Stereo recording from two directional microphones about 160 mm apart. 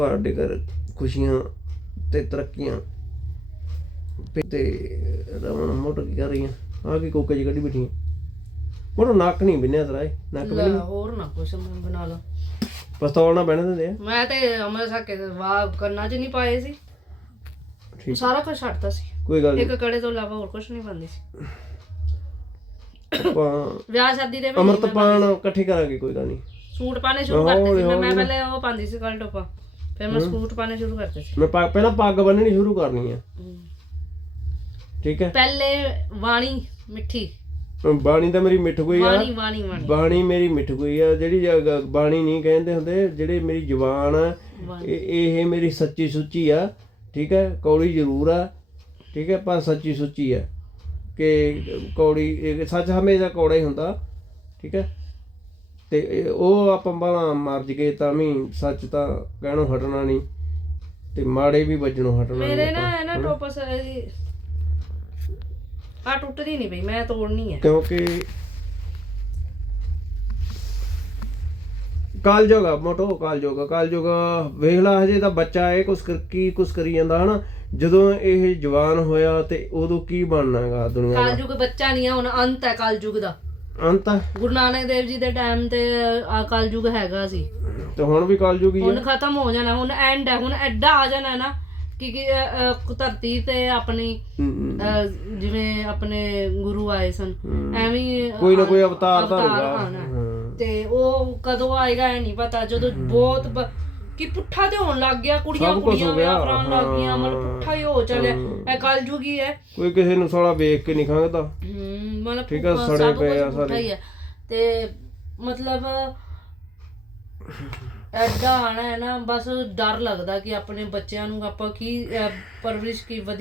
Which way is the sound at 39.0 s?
10° right (ahead or behind).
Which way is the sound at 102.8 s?
10° right (ahead or behind).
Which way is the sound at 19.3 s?
5° left (ahead or behind).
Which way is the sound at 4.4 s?
5° left (ahead or behind).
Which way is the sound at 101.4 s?
10° right (ahead or behind).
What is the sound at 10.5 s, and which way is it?
Speech, 10° right (ahead or behind).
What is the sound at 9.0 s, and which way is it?
A man's voice, centre (ahead or behind).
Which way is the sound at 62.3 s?
10° right (ahead or behind).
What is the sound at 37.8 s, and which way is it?
Speech, 10° left (ahead or behind).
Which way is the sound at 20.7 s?
10° right (ahead or behind).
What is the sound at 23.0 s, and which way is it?
Speech, 5° right (ahead or behind).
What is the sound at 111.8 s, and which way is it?
Speech, 10° right (ahead or behind).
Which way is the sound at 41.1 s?
10° left (ahead or behind).